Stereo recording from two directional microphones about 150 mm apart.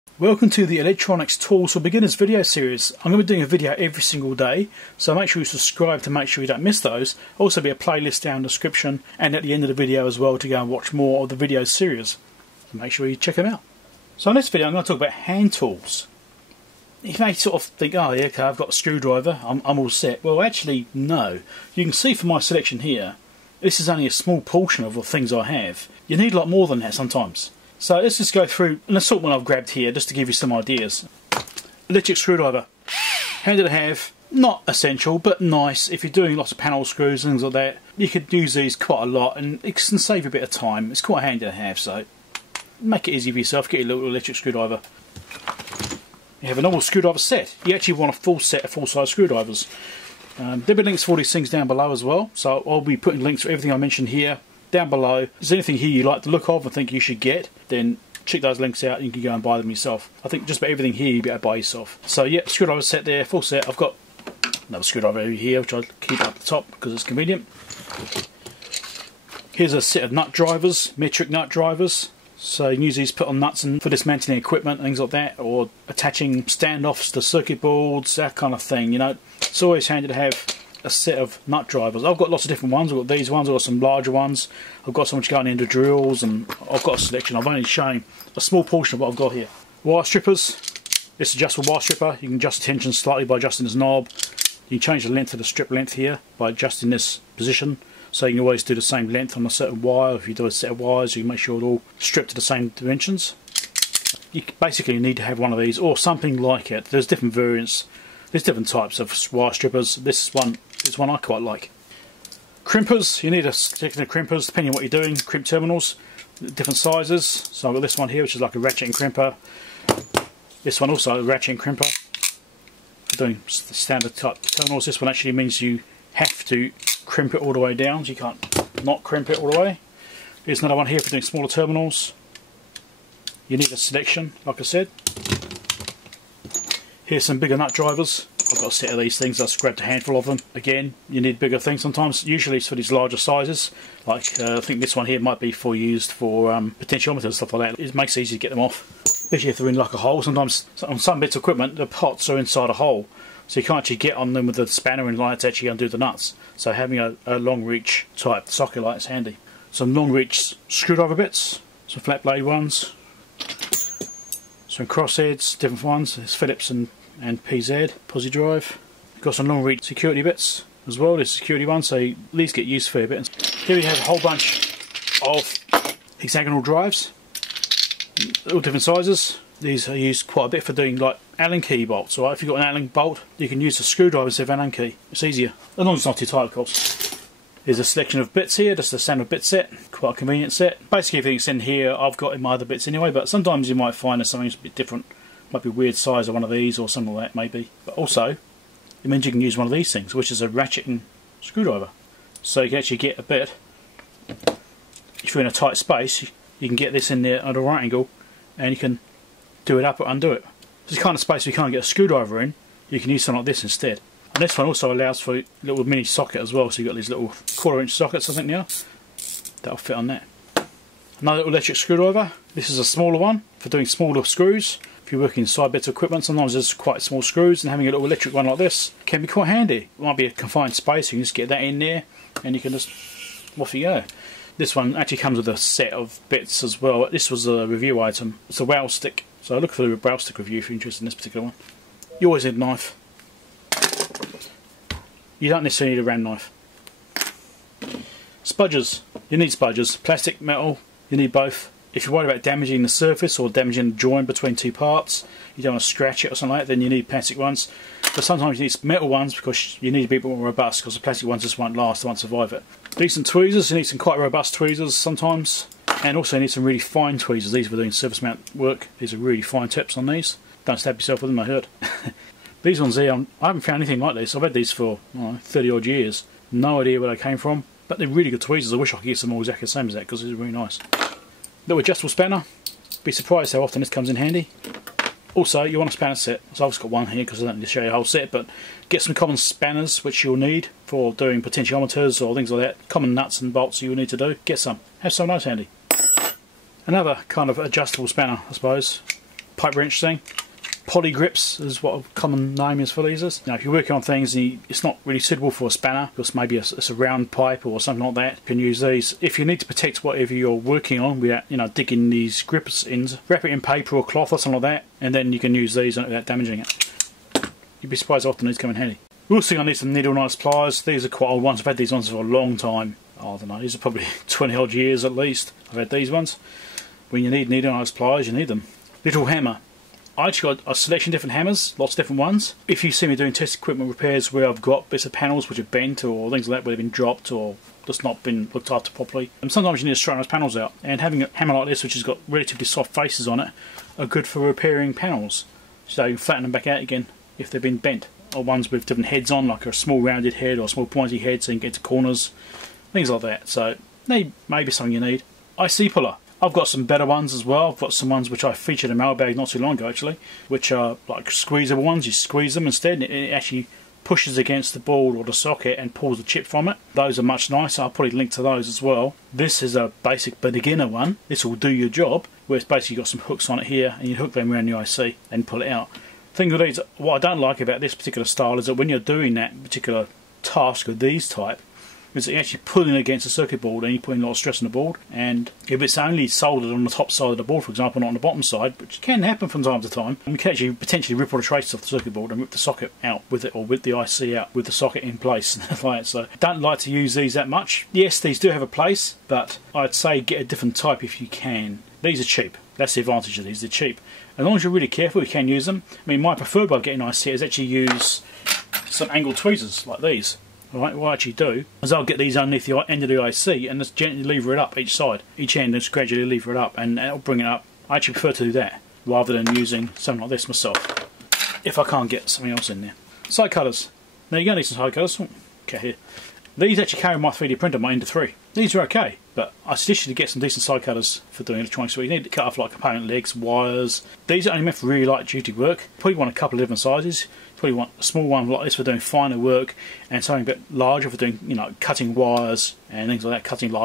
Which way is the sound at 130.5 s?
25° left (ahead or behind).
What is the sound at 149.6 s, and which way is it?
Speech, 40° left (ahead or behind).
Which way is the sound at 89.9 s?
25° left (ahead or behind).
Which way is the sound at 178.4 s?
25° left (ahead or behind).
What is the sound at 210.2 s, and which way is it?
Speech, 25° left (ahead or behind).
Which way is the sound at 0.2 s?
20° left (ahead or behind).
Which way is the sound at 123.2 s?
25° left (ahead or behind).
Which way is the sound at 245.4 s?
25° left (ahead or behind).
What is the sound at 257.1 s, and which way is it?
Speech, 25° left (ahead or behind).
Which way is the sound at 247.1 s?
15° right (ahead or behind).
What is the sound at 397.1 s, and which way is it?
Speech, 25° left (ahead or behind).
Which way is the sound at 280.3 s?
30° left (ahead or behind).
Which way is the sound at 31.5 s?
25° left (ahead or behind).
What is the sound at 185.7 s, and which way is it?
Speech, 15° left (ahead or behind).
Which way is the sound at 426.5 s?
25° left (ahead or behind).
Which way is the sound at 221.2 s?
25° left (ahead or behind).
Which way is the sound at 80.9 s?
25° left (ahead or behind).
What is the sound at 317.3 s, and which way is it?
Computer keyboard, 5° right (ahead or behind).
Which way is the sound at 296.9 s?
25° left (ahead or behind).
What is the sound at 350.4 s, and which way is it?
Speech, 25° left (ahead or behind).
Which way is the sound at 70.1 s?
25° left (ahead or behind).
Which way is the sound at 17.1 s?
25° left (ahead or behind).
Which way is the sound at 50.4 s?
25° left (ahead or behind).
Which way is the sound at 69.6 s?
25° left (ahead or behind).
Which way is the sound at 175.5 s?
Centre (ahead or behind).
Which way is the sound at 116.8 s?
25° left (ahead or behind).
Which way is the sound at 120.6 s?
25° left (ahead or behind).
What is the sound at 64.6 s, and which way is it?
Speech, 20° left (ahead or behind).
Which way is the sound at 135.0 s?
Centre (ahead or behind).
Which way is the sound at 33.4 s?
25° left (ahead or behind).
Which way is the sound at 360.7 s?
35° left (ahead or behind).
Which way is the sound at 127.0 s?
30° left (ahead or behind).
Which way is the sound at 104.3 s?
25° left (ahead or behind).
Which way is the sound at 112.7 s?
25° left (ahead or behind).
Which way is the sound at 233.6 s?
25° left (ahead or behind).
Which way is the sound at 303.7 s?
25° left (ahead or behind).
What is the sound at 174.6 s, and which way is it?
Coin, centre (ahead or behind).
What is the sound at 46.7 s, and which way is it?
Speech, 25° left (ahead or behind).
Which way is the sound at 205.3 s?
20° left (ahead or behind).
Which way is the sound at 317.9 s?
25° left (ahead or behind).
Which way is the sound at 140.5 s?
30° left (ahead or behind).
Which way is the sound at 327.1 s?
25° left (ahead or behind).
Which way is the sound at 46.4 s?
25° left (ahead or behind).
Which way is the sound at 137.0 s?
25° left (ahead or behind).